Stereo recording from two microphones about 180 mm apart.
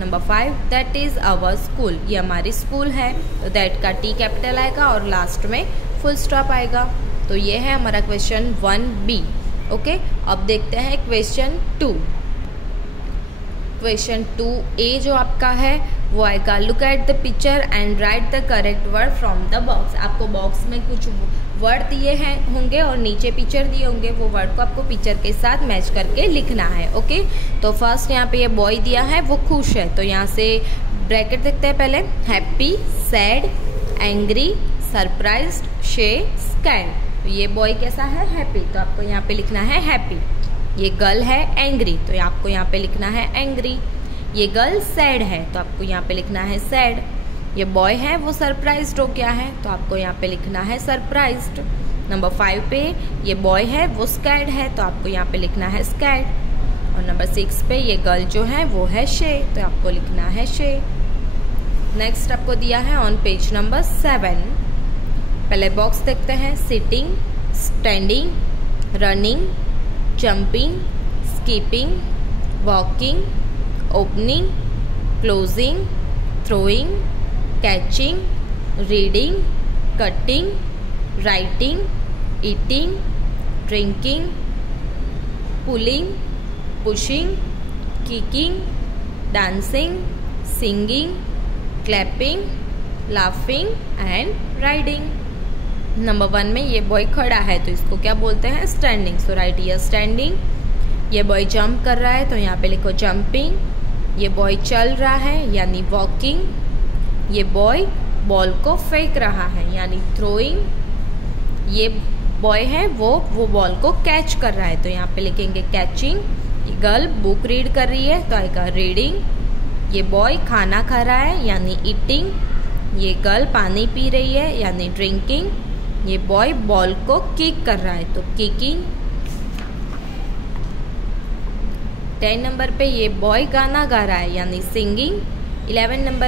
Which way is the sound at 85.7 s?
60° right (ahead or behind).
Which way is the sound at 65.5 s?
60° right (ahead or behind).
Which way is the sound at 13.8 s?
50° right (ahead or behind).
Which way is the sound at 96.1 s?
55° right (ahead or behind).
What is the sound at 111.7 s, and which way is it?
A woman's voice, 60° right (ahead or behind).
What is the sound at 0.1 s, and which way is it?
A woman's voice, 60° right (ahead or behind).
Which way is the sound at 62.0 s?
55° right (ahead or behind).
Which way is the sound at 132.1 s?
60° right (ahead or behind).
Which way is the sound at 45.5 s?
60° right (ahead or behind).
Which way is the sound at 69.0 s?
60° right (ahead or behind).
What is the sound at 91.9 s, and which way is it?
A woman's voice, 55° right (ahead or behind).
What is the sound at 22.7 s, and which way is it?
A woman's voice, 50° right (ahead or behind).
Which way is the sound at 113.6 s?
60° right (ahead or behind).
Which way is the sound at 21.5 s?
55° right (ahead or behind).